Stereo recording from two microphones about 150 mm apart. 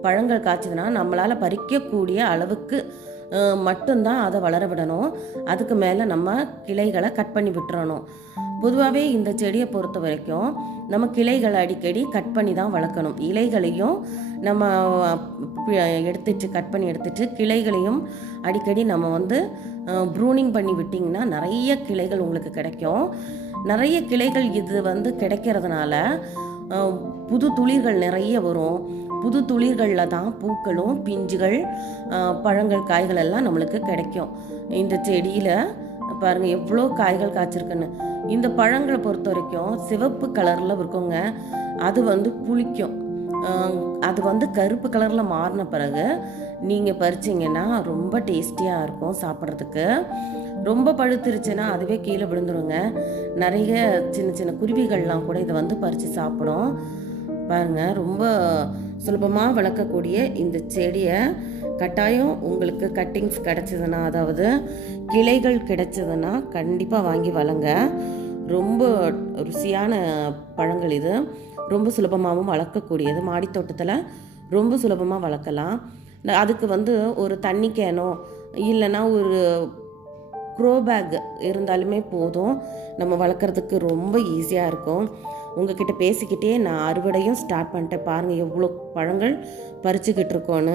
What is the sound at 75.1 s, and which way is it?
A woman's voice, 30° right (ahead or behind).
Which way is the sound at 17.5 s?
40° right (ahead or behind).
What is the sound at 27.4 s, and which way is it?
A woman's voice, 40° right (ahead or behind).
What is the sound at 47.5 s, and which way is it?
A woman's voice, 45° right (ahead or behind).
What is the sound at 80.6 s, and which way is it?
Speech, 45° right (ahead or behind).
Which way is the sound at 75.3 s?
45° right (ahead or behind).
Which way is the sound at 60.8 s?
60° right (ahead or behind).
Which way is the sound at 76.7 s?
45° right (ahead or behind).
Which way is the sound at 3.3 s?
45° right (ahead or behind).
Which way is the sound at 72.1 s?
30° right (ahead or behind).